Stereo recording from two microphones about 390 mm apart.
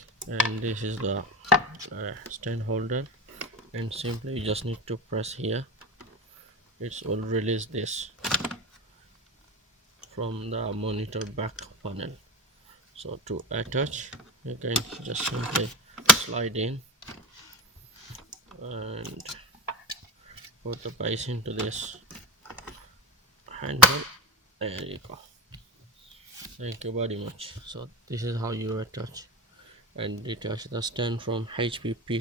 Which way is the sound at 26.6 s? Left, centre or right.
Centre.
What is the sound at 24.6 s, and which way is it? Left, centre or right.
Speech, centre.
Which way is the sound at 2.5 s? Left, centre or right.
Right.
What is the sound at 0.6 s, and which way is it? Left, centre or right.
Speech, centre.